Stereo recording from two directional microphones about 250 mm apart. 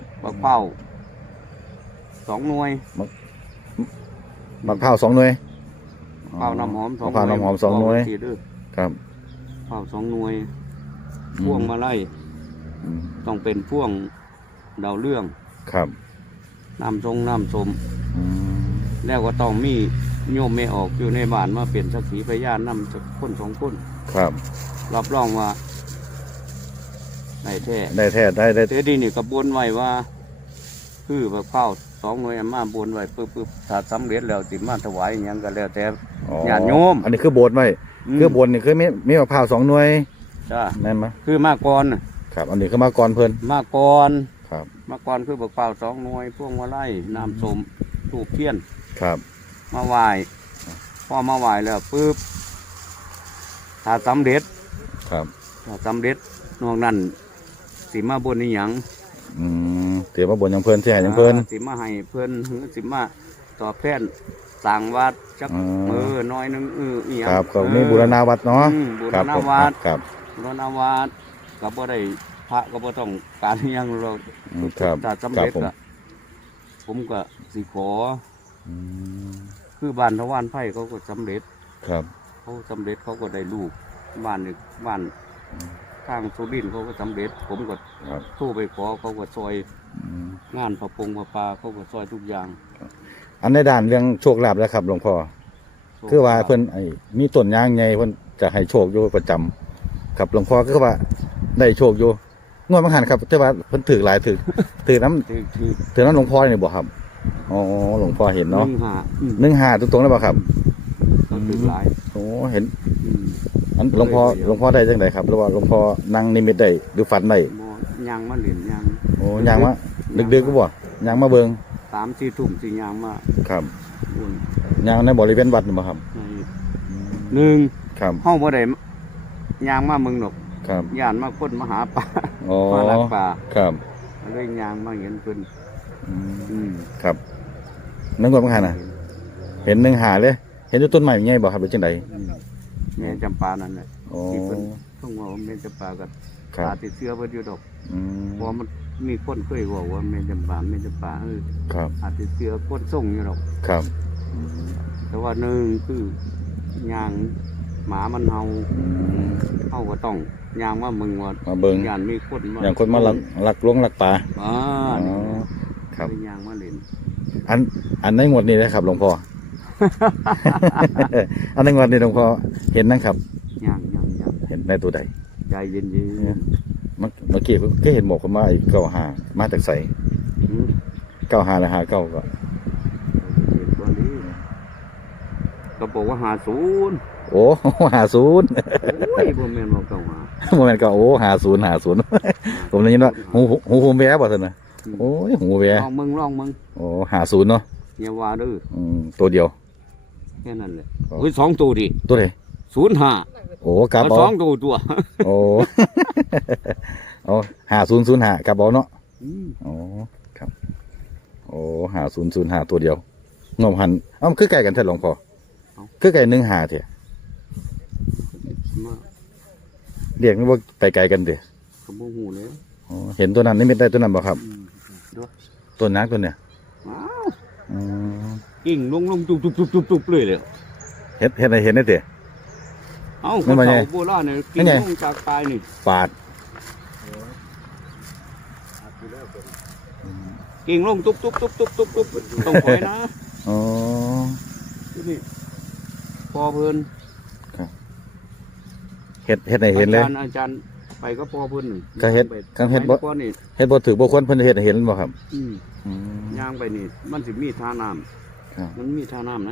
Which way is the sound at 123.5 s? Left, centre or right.
Centre.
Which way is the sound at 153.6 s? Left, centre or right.
Centre.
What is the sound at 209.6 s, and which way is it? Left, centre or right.
Speech, centre.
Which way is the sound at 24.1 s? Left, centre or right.
Centre.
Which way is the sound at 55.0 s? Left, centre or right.
Centre.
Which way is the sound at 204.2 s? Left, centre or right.
Right.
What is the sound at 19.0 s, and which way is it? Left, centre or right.
A man's voice, centre.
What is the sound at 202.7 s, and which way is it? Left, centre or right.
Speech, right.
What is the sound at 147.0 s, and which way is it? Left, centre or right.
Speech, centre.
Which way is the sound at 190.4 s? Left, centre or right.
Centre.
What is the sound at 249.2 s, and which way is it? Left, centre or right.
A man's voice, centre.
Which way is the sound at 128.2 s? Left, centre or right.
Centre.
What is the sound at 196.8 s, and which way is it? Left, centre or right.
Speech, centre.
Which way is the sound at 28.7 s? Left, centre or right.
Centre.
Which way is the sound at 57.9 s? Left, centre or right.
Centre.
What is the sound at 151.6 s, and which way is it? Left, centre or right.
Speech, centre.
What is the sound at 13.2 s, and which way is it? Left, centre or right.
Speech, right.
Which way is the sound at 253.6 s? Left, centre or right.
Centre.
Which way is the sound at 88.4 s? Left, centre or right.
Centre.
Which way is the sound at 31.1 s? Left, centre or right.
Centre.